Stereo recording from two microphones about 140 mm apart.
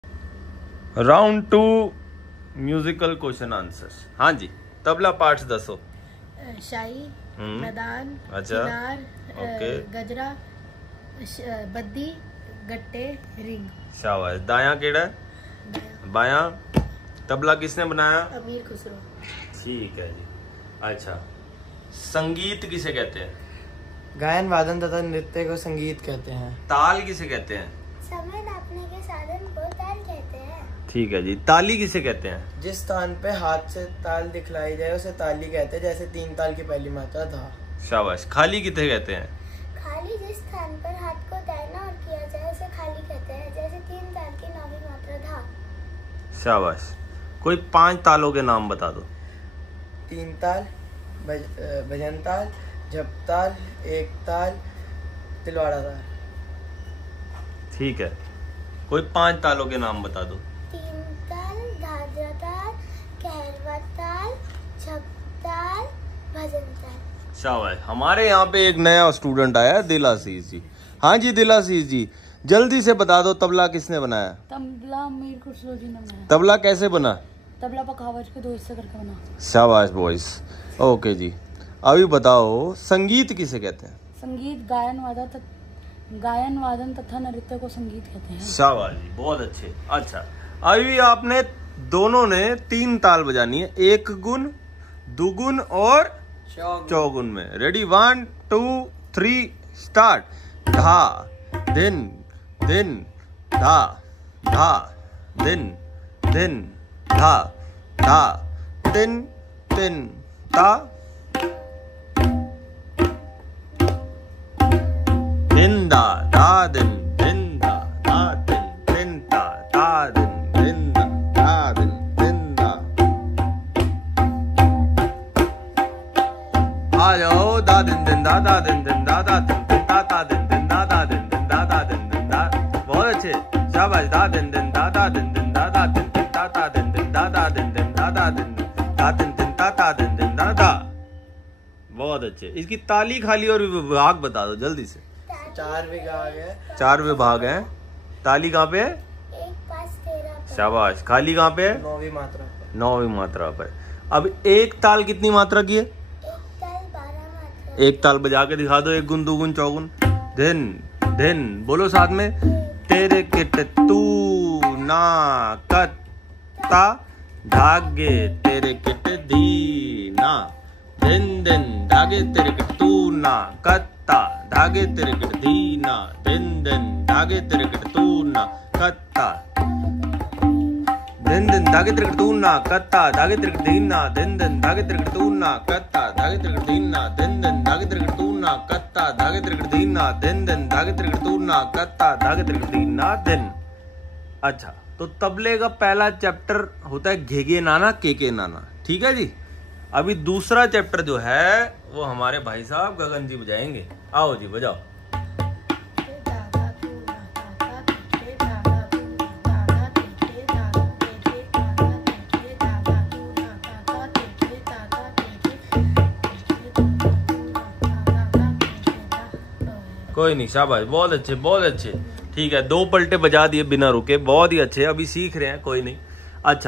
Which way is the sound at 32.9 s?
25° right (ahead or behind).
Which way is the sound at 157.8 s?
35° right (ahead or behind).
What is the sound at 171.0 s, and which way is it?
Music, 45° right (ahead or behind).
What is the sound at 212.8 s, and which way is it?
Music, centre (ahead or behind).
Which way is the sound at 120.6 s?
35° right (ahead or behind).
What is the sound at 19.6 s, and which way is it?
Speech, 20° left (ahead or behind).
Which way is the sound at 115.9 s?
25° right (ahead or behind).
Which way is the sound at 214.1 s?
30° right (ahead or behind).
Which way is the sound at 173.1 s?
20° right (ahead or behind).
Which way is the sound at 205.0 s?
30° right (ahead or behind).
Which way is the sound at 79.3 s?
25° right (ahead or behind).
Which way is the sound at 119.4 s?
15° right (ahead or behind).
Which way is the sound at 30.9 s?
15° right (ahead or behind).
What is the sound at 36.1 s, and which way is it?
A woman's voice, 30° right (ahead or behind).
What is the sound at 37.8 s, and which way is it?
Speech, 10° right (ahead or behind).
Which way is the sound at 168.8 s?
35° right (ahead or behind).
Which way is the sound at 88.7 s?
5° right (ahead or behind).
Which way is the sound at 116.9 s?
45° right (ahead or behind).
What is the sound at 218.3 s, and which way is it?
Music, 35° right (ahead or behind).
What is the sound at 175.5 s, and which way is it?
Music, 45° right (ahead or behind).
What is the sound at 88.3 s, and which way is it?
Speech, 25° right (ahead or behind).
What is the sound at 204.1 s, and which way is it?
Speech, 20° left (ahead or behind).